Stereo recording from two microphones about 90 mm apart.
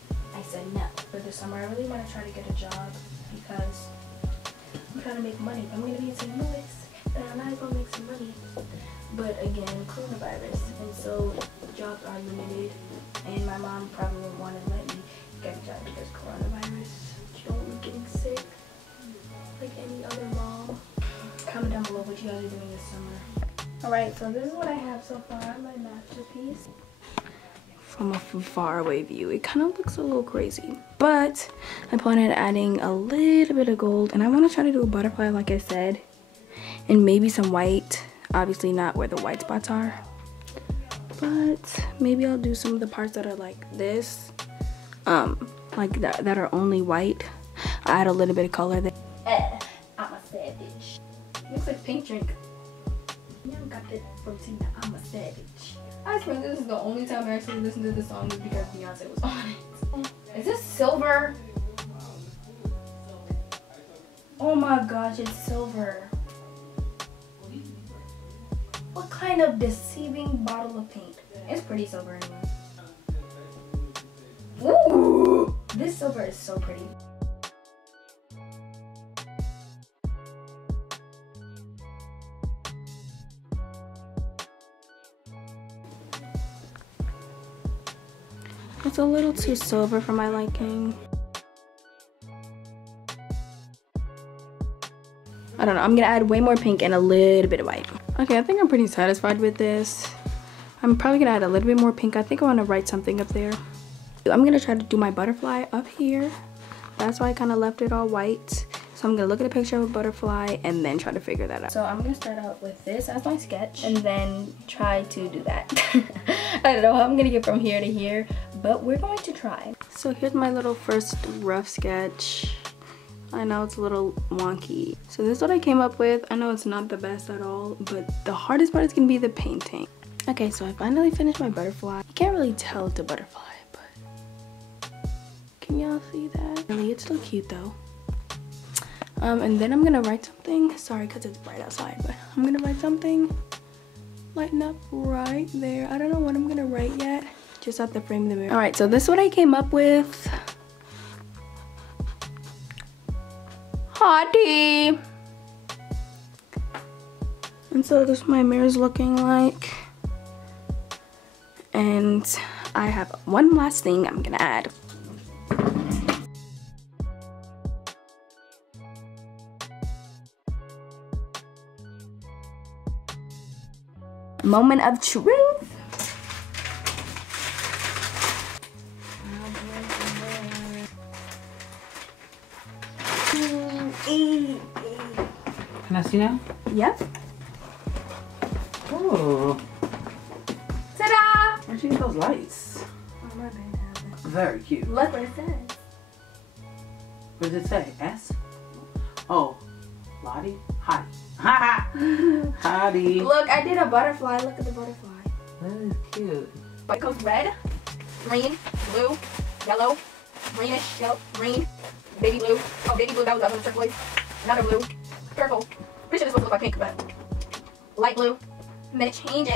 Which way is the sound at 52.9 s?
5° left (ahead or behind).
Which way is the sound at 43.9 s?
Centre (ahead or behind).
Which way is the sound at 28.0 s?
Centre (ahead or behind).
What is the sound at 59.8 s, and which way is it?
Music, 10° left (ahead or behind).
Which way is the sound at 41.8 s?
5° right (ahead or behind).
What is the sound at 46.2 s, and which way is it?
Speech, 10° right (ahead or behind).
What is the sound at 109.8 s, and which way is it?
Speech, centre (ahead or behind).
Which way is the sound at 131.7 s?
Centre (ahead or behind).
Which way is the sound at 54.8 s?
Centre (ahead or behind).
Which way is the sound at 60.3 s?
10° left (ahead or behind).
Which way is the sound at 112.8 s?
15° right (ahead or behind).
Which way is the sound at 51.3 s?
Centre (ahead or behind).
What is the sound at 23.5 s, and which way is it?
Speech, centre (ahead or behind).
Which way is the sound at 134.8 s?
Centre (ahead or behind).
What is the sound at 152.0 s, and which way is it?
Music, centre (ahead or behind).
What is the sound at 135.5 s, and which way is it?
A woman's voice, centre (ahead or behind).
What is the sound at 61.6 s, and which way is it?
Music, 5° left (ahead or behind).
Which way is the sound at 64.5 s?
Centre (ahead or behind).